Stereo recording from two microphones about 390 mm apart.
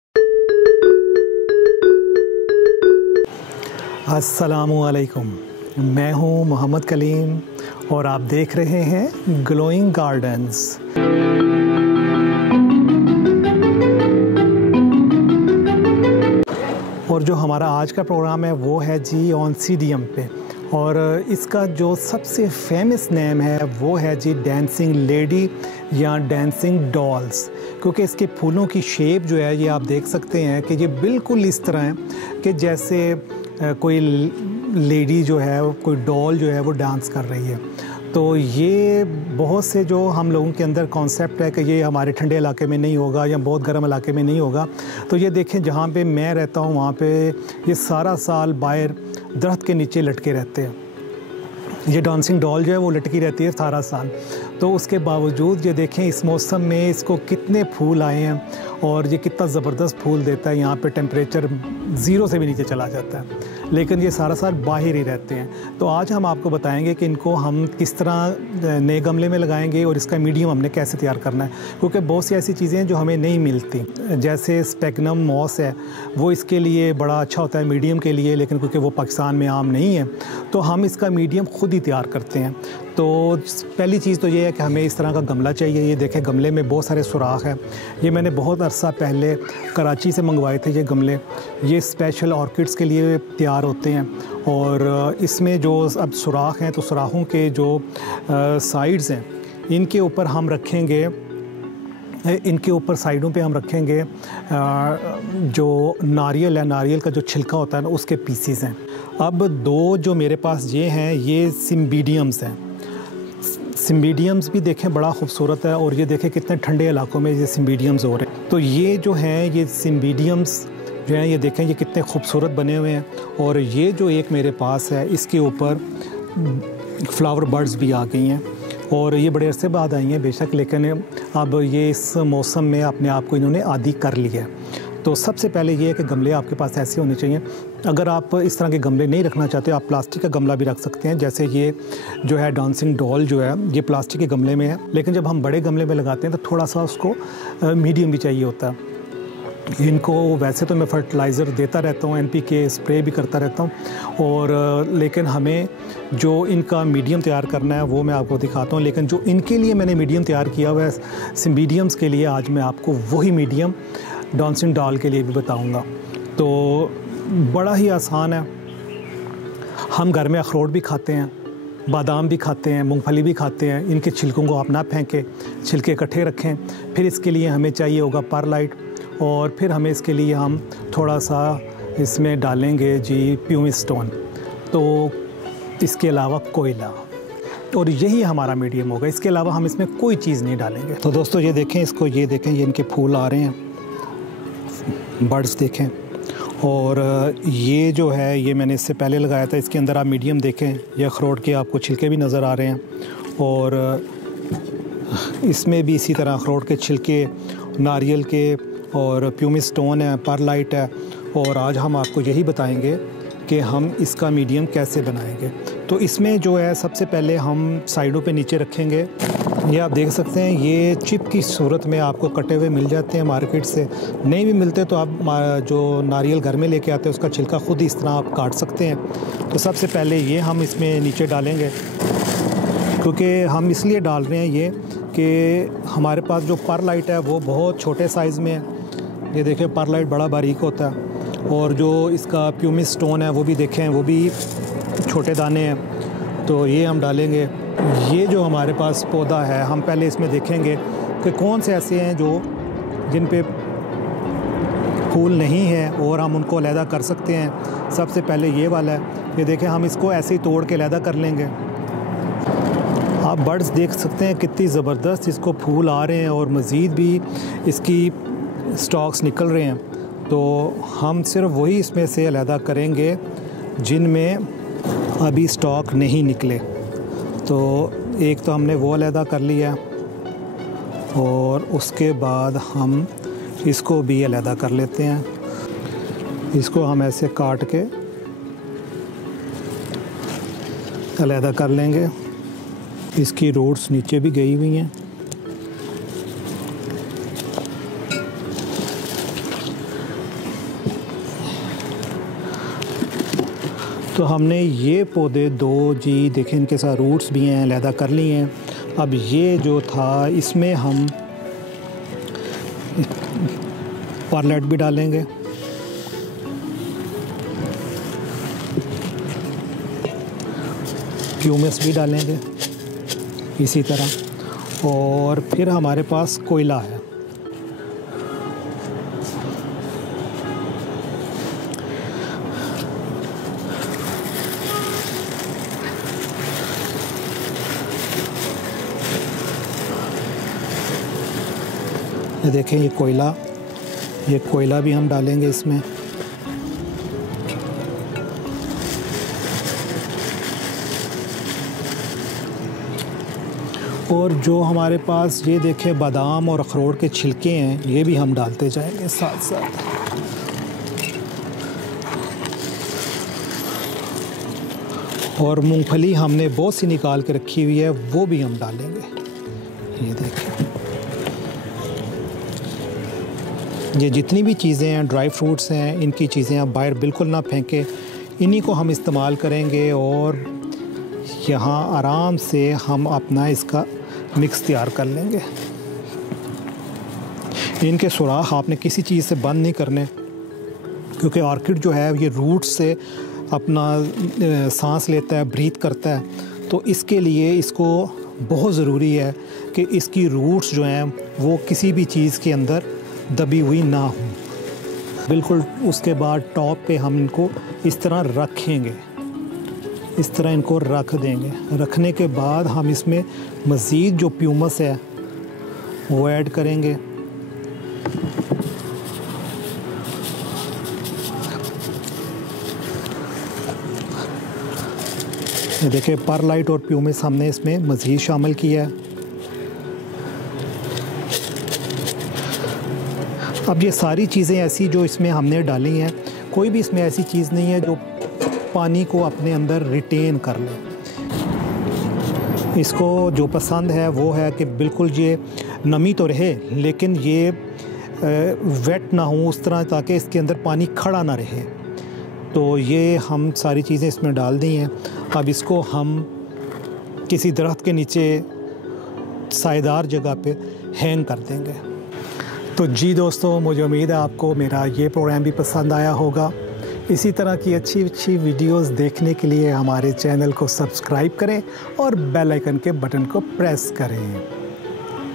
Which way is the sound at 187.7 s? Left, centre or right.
Centre.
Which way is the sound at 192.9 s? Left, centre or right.
Centre.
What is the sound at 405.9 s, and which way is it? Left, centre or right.
Speech, centre.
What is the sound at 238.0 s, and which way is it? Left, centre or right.
Speech, centre.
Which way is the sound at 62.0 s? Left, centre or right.
Centre.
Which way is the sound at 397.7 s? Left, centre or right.
Centre.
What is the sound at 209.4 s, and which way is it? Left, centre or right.
Speech, centre.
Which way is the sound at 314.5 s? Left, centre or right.
Centre.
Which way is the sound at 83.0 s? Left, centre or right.
Centre.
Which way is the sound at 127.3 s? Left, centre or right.
Centre.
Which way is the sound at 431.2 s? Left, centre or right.
Centre.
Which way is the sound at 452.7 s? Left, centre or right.
Centre.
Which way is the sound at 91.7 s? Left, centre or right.
Centre.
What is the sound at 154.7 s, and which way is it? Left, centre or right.
Speech, centre.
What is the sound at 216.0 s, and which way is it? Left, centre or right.
Speech, centre.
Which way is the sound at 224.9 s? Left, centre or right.
Centre.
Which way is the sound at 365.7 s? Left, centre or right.
Centre.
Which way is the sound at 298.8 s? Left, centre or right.
Centre.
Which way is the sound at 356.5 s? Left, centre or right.
Centre.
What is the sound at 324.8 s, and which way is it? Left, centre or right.
Speech, centre.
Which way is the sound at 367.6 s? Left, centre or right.
Centre.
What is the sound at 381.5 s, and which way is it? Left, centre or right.
Speech, centre.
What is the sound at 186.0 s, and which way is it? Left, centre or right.
Speech, centre.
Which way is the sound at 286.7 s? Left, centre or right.
Centre.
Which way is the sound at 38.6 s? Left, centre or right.
Centre.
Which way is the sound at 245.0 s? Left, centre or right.
Centre.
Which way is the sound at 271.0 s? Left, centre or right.
Centre.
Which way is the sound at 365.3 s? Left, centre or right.
Centre.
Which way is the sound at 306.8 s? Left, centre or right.
Centre.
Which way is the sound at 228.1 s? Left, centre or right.
Centre.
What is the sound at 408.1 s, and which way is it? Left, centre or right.
Speech, centre.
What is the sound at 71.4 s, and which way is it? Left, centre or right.
Speech, centre.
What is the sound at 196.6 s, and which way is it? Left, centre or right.
Music, centre.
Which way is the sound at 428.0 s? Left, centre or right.
Centre.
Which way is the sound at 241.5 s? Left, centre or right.
Centre.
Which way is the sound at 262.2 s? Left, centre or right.
Centre.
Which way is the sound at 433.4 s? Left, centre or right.
Centre.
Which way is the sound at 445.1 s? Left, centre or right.
Centre.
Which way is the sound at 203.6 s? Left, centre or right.
Centre.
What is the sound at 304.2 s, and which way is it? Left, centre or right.
Speech, centre.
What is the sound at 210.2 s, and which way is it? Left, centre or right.
Music, centre.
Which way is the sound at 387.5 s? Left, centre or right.
Centre.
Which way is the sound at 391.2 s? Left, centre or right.
Centre.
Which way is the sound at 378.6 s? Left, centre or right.
Centre.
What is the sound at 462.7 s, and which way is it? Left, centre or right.
Speech, centre.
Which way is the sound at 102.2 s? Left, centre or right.
Centre.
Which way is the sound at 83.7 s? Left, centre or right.
Centre.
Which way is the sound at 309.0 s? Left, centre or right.
Centre.